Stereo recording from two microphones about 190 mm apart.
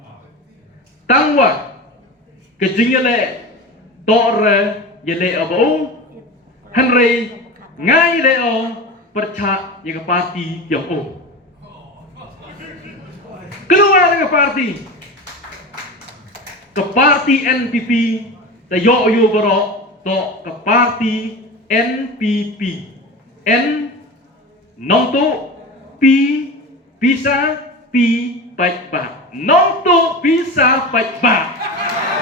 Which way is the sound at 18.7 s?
45° left (ahead or behind).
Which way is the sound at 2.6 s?
45° left (ahead or behind).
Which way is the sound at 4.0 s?
45° left (ahead or behind).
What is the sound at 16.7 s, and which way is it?
A man's voice, 40° left (ahead or behind).